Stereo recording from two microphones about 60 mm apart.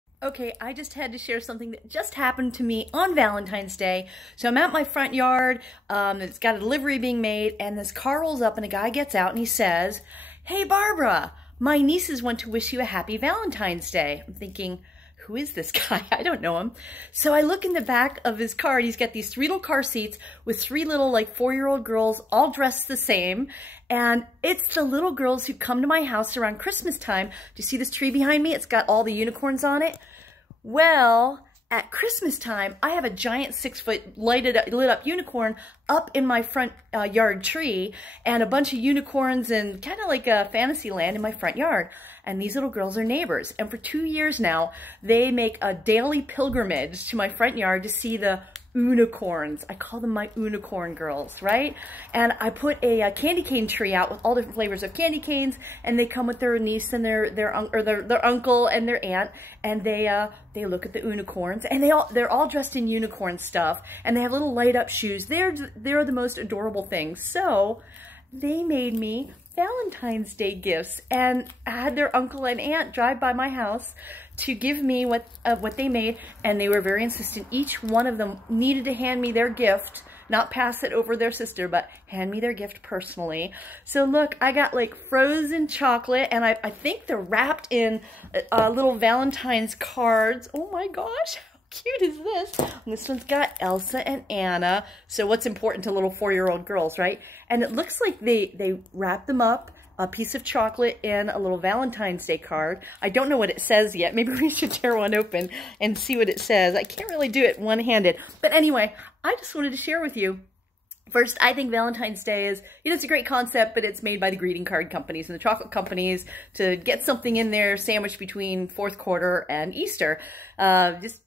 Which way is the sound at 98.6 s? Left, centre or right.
Right.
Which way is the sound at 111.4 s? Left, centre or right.
Right.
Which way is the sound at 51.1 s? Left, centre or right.
Right.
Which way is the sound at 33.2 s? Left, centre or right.
Centre.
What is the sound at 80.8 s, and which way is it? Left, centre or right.
A woman's voice, right.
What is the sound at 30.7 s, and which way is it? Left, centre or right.
Speech, right.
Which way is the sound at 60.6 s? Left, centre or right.
Right.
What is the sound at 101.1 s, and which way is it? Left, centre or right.
A woman's voice, right.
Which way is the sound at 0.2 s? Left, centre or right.
Right.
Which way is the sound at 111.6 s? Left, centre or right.
Right.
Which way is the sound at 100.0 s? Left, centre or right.
Right.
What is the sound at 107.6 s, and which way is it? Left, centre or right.
A woman's voice, right.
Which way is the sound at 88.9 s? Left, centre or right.
Right.